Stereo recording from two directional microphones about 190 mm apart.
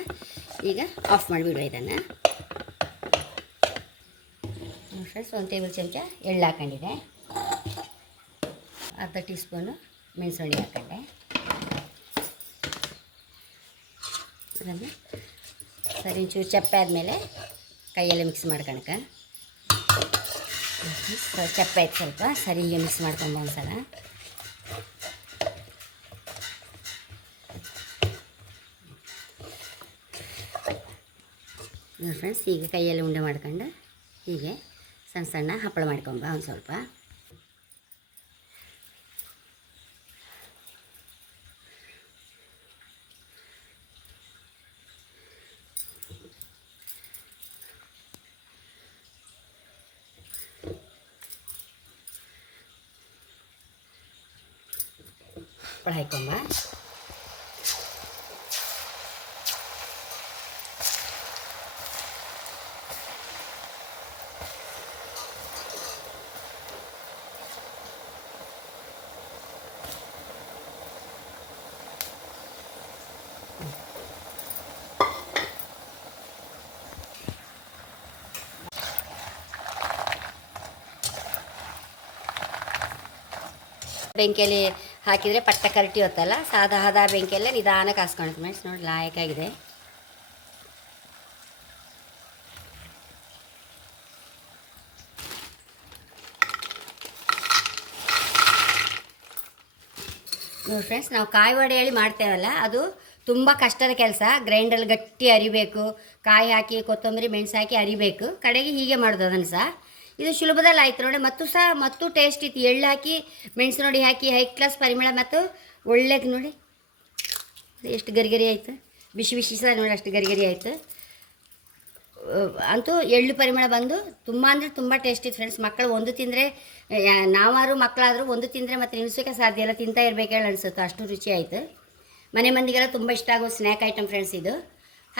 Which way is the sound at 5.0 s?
50° right (ahead or behind).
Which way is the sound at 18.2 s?
60° right (ahead or behind).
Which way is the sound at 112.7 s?
50° right (ahead or behind).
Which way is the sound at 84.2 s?
30° left (ahead or behind).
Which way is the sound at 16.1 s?
55° right (ahead or behind).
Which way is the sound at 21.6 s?
50° right (ahead or behind).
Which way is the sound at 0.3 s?
40° left (ahead or behind).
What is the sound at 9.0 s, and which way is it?
A woman's voice, 50° right (ahead or behind).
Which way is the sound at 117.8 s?
50° right (ahead or behind).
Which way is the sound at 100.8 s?
45° right (ahead or behind).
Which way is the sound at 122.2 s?
50° right (ahead or behind).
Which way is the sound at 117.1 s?
35° right (ahead or behind).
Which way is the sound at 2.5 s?
15° right (ahead or behind).